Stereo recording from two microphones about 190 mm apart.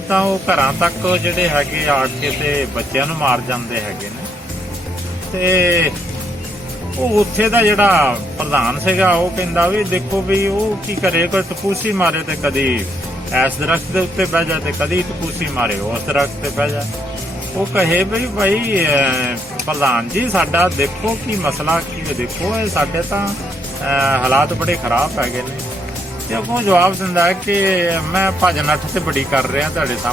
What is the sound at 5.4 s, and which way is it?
Speech, 10° right (ahead or behind).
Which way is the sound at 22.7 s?
15° right (ahead or behind).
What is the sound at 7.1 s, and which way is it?
Speech, 15° right (ahead or behind).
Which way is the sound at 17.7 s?
10° right (ahead or behind).